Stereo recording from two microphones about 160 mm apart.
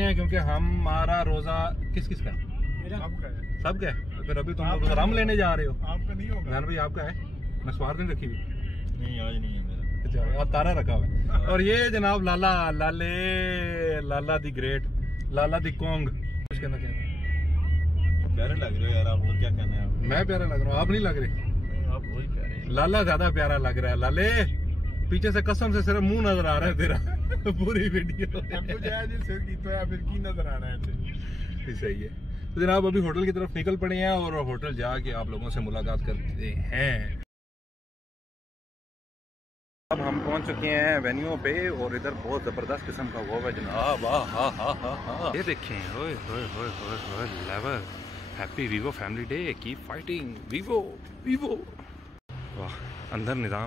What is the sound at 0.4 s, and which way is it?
Speech, centre (ahead or behind).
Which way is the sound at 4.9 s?
Centre (ahead or behind).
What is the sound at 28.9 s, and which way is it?
Speech, 20° right (ahead or behind).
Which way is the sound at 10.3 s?
Centre (ahead or behind).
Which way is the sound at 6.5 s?
20° left (ahead or behind).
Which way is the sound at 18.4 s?
20° right (ahead or behind).